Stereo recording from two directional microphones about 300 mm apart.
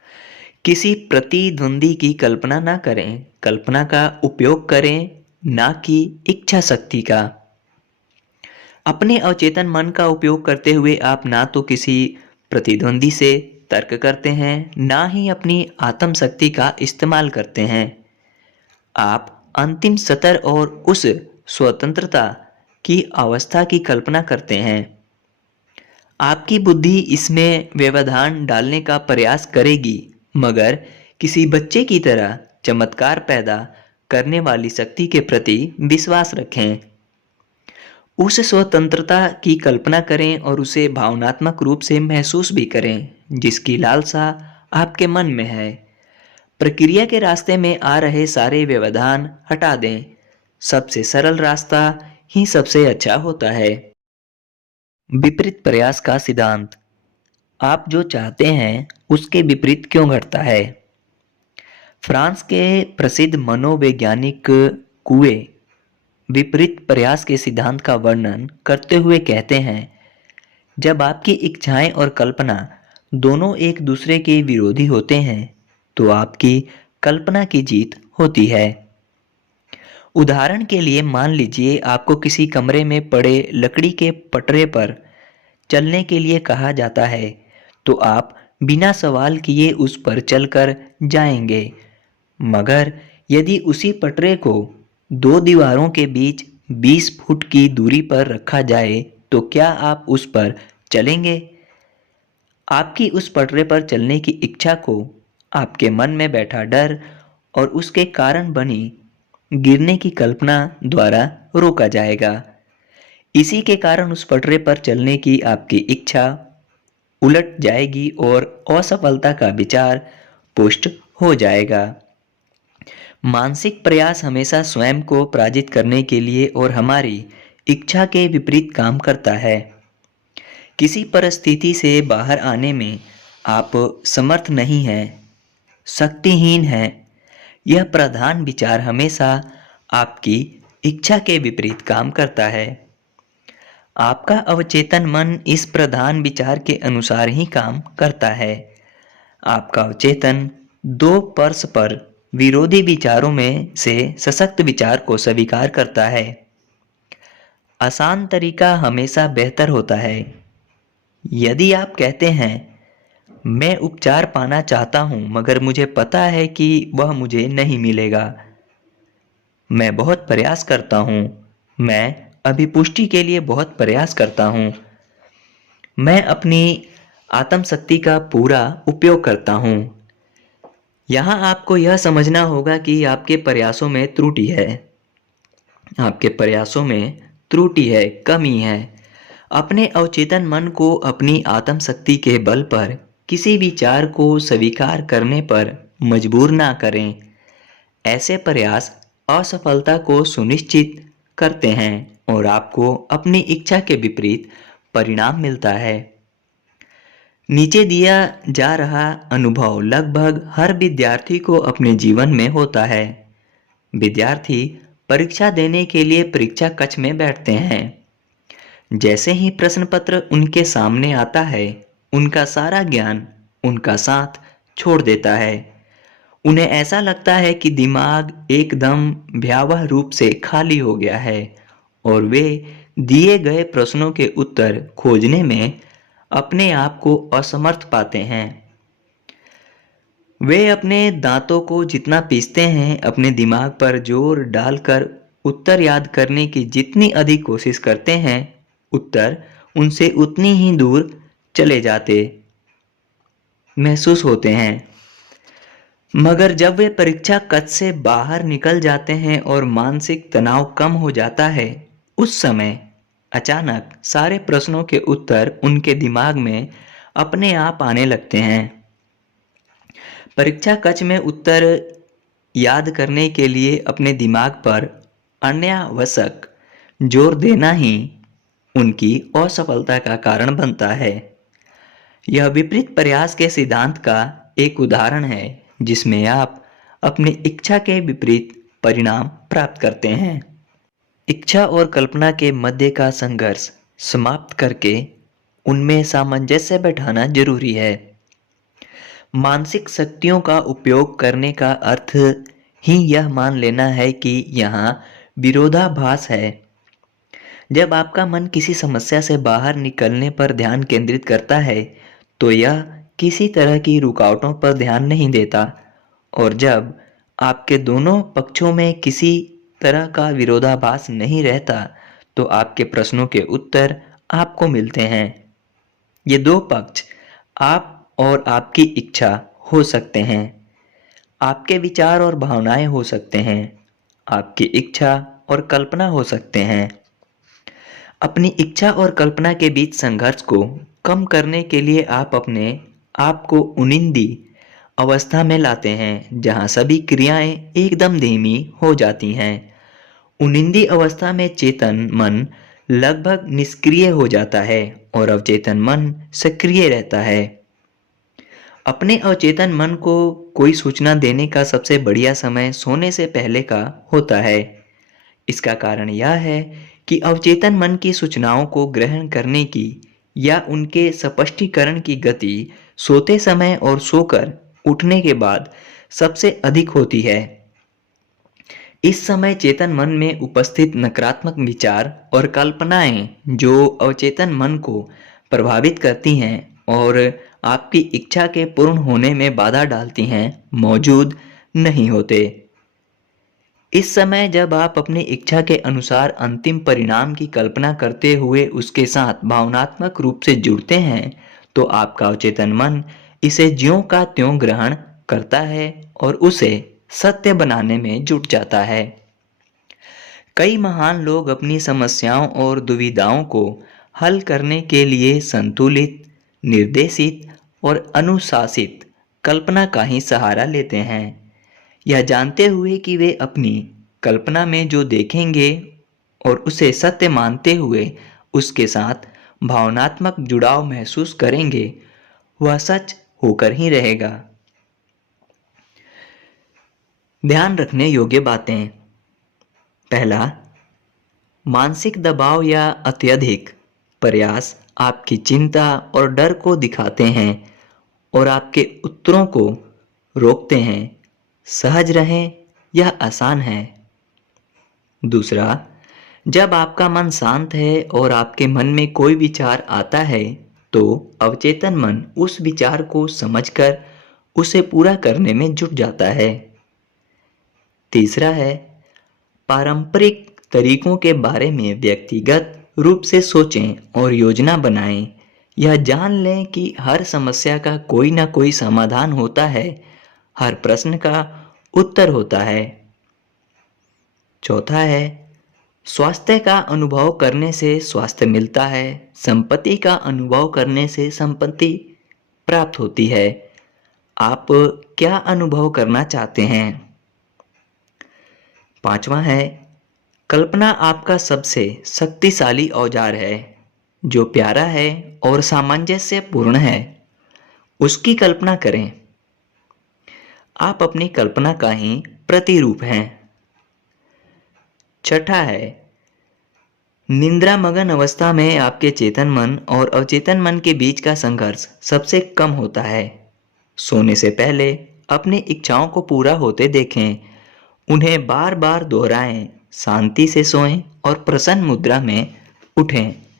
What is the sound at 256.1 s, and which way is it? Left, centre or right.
Speech, left.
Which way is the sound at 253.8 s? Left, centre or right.
Left.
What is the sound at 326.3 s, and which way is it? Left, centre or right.
Speech, left.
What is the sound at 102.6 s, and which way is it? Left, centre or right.
Speech, left.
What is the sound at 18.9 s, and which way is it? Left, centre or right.
Speech, left.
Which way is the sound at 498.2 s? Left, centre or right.
Left.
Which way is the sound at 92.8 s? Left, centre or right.
Left.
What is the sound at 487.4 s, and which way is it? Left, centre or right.
Speech, left.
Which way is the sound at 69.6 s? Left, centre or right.
Left.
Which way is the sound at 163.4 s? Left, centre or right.
Left.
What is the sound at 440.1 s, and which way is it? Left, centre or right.
A man's voice, left.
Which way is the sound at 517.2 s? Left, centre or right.
Left.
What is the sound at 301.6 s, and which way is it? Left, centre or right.
Speech, left.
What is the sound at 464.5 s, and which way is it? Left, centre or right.
Speech, left.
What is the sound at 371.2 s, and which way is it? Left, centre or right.
Speech, left.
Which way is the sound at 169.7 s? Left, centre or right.
Left.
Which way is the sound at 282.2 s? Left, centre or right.
Left.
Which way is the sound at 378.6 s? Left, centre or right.
Left.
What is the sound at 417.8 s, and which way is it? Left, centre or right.
A man's voice, left.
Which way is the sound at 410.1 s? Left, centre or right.
Left.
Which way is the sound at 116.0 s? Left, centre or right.
Left.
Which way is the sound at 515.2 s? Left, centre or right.
Left.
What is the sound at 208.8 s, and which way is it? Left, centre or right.
Speech, left.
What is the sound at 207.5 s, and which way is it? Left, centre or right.
Speech, left.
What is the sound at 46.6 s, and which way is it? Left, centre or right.
Speech, left.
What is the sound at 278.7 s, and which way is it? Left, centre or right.
Speech, left.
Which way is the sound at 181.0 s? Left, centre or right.
Left.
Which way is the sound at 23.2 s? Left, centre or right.
Left.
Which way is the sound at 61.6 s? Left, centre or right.
Left.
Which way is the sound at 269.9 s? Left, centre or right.
Left.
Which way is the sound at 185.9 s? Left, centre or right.
Left.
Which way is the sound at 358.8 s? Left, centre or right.
Left.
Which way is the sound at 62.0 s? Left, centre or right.
Left.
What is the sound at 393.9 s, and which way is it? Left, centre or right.
Speech, left.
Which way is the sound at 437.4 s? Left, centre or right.
Left.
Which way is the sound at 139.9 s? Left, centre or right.
Left.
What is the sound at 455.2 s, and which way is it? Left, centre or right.
Speech, left.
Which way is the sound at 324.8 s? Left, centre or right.
Left.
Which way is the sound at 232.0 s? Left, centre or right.
Left.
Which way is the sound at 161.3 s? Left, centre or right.
Left.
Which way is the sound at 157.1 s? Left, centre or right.
Left.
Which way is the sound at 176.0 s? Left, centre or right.
Left.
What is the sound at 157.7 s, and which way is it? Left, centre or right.
Speech, left.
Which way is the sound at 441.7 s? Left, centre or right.
Left.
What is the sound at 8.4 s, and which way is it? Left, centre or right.
Speech, left.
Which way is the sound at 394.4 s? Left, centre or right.
Left.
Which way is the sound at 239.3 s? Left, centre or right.
Left.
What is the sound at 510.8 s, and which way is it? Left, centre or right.
Speech, left.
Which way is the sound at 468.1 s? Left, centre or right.
Left.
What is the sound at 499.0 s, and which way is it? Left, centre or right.
Speech, left.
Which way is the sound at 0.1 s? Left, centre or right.
Left.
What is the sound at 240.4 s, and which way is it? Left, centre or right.
A man's voice, left.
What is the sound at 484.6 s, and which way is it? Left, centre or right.
Speech, left.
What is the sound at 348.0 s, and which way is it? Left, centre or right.
Speech, left.